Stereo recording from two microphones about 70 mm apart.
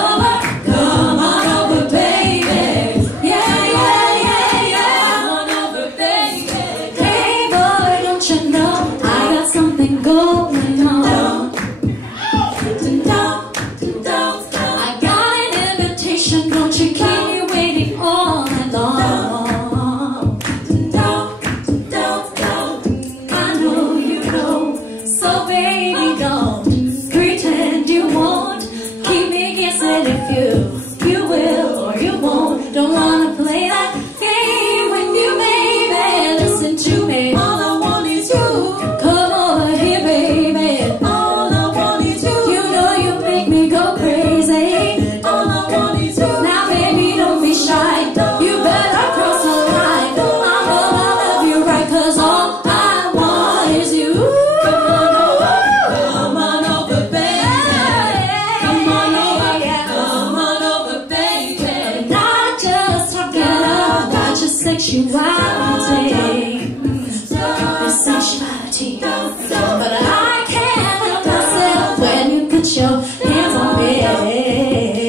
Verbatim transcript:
Come on over, baby. Yeah, yeah, yeah, yeah. Come on over, baby. Hey, boy, don't you know I got something going on? I got an invitation, don't you keep me waiting all night long. I know you know, so baby, don't pretend you won't. Keep me guessing if you, you will or you won't. Don't wanna play that game with you, baby. Listen to me, all I want is you. Come over here, baby. All I want is you. You know you make me go crazy. All I want is you. Now baby, don't be shy. You better cross the line. I know I love you right, cause all I want is you. Come on over, come on over, baby. Come on over, come on over, baby. Not just talking about your sexuality, your sexuality, but I can't help myself when you put your hands on me.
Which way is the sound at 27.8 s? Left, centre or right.
Left.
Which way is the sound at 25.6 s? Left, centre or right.
Left.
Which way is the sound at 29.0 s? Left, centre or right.
Left.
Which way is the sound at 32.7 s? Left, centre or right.
Left.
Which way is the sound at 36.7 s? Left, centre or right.
Left.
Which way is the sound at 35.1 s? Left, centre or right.
Left.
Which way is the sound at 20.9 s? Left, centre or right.
Left.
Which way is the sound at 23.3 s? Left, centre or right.
Left.